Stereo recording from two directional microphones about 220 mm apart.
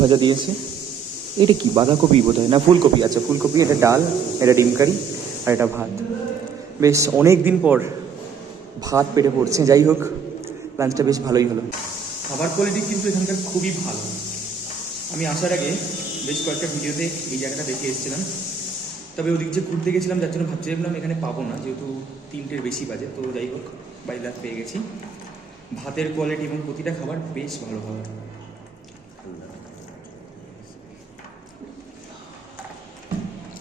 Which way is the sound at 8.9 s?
15° right (ahead or behind).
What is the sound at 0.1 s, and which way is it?
Speech, 20° right (ahead or behind).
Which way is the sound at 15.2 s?
Centre (ahead or behind).